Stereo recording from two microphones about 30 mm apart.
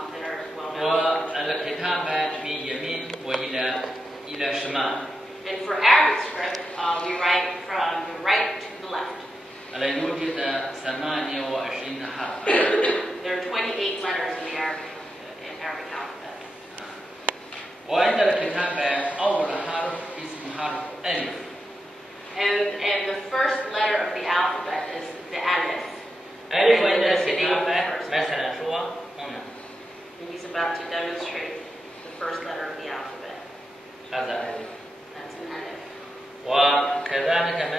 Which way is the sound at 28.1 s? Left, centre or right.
Centre.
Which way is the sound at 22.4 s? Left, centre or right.
Centre.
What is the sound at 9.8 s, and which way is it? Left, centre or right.
A man's voice, centre.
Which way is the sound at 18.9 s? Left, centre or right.
Right.